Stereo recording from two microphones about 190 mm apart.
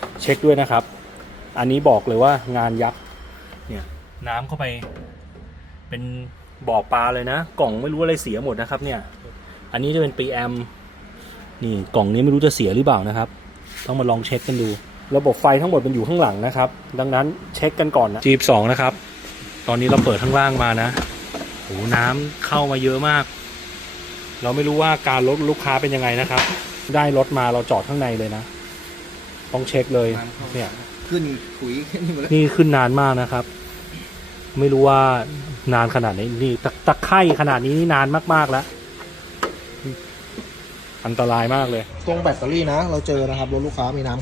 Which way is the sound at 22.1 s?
5° right (ahead or behind).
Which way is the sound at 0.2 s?
30° right (ahead or behind).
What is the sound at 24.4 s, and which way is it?
A man's voice, centre (ahead or behind).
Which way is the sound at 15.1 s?
20° right (ahead or behind).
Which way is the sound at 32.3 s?
10° left (ahead or behind).